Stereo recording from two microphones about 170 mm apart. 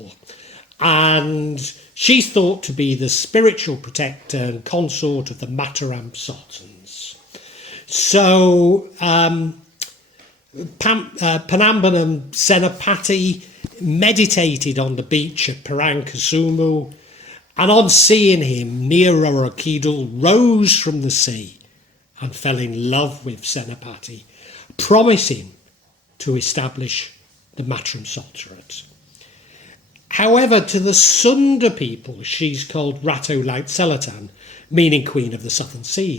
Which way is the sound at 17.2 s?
40° left (ahead or behind).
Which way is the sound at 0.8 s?
40° left (ahead or behind).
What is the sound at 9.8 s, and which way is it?
Tick-tock, 40° left (ahead or behind).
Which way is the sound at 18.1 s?
40° left (ahead or behind).